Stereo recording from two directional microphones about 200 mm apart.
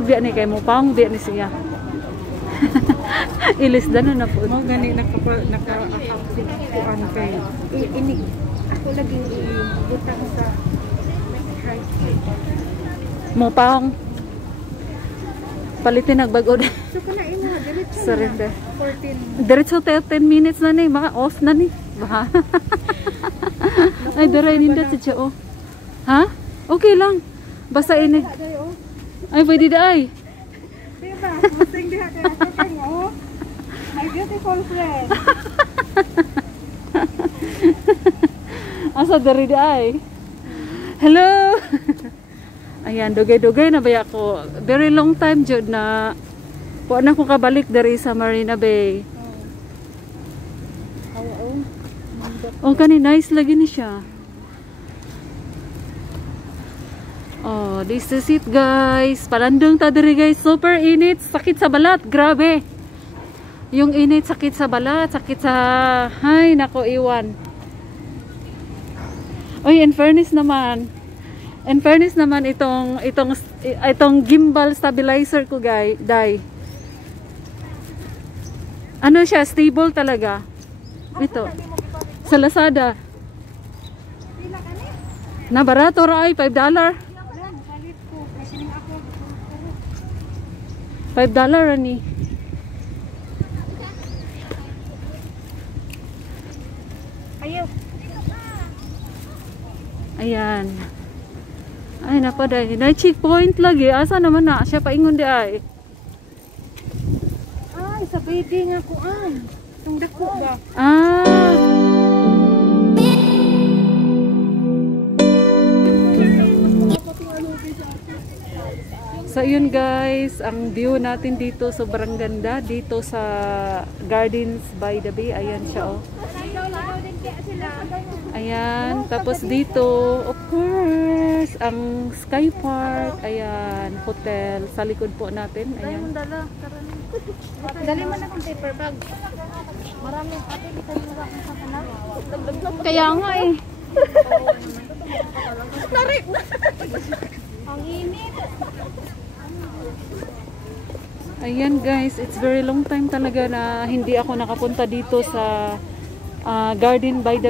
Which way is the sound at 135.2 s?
5° right (ahead or behind).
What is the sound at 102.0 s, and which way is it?
Speech, 10° left (ahead or behind).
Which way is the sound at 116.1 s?
50° right (ahead or behind).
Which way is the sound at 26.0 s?
5° left (ahead or behind).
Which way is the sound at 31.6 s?
20° left (ahead or behind).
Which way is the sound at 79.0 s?
5° left (ahead or behind).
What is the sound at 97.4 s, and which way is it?
Vehicle, 10° right (ahead or behind).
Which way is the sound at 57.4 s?
Centre (ahead or behind).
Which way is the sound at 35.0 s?
10° left (ahead or behind).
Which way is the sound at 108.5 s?
45° right (ahead or behind).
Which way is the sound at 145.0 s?
40° left (ahead or behind).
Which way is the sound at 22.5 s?
10° left (ahead or behind).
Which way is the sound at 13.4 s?
10° left (ahead or behind).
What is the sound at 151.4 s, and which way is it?
A woman's voice, centre (ahead or behind).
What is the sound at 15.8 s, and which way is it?
Speech, 15° left (ahead or behind).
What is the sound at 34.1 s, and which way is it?
Speech, 30° left (ahead or behind).